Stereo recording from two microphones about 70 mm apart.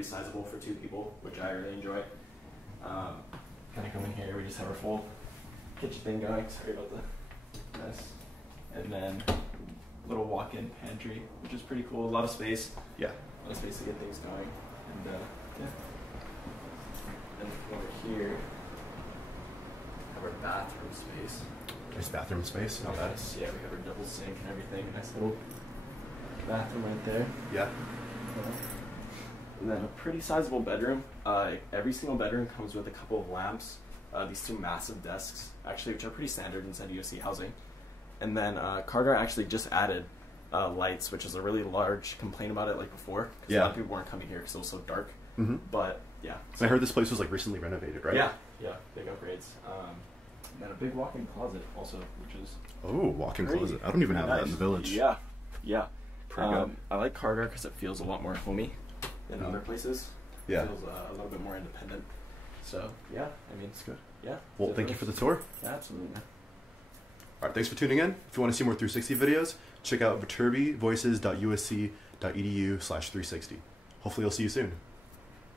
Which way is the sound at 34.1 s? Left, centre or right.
Left.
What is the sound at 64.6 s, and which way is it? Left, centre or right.
Speech, right.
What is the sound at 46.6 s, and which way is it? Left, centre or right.
Speech, centre.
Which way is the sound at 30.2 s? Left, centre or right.
Left.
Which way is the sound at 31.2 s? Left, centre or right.
Left.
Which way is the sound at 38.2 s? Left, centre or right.
Left.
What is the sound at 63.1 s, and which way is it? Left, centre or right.
Speech, right.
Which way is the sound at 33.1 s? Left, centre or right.
Left.